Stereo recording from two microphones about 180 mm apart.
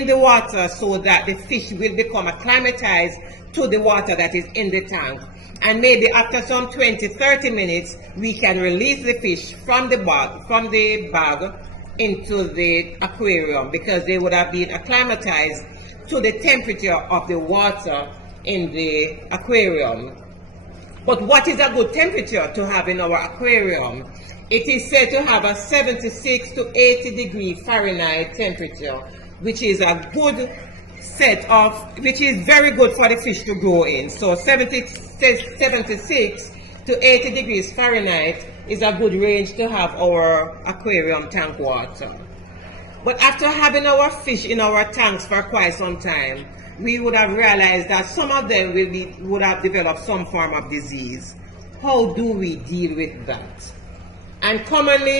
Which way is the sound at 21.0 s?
65° left (ahead or behind).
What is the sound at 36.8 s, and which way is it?
A man's voice, 70° left (ahead or behind).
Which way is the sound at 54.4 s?
65° left (ahead or behind).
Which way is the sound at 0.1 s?
65° left (ahead or behind).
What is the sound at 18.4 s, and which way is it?
Speech, 70° left (ahead or behind).